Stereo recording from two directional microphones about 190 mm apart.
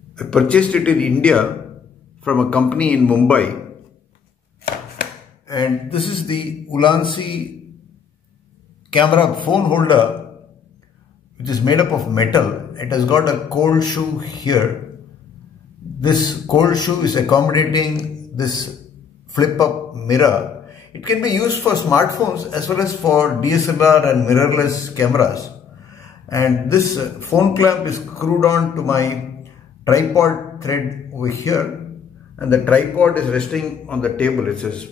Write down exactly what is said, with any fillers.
I purchased it in India from a company in Mumbai, and this is the Ulanzi camera phone holder, which is made up of metal. It has got a cold shoe here. This cold shoe is accommodating this flip-up mirror. It can be used for smartphones as well as for D S L R and mirrorless cameras. And this phone clamp is screwed on to my tripod thread over here, and the tripod is resting on the table. It says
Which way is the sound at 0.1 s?
5° left (ahead or behind).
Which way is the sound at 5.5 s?
30° left (ahead or behind).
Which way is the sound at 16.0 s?
20° left (ahead or behind).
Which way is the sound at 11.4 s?
20° left (ahead or behind).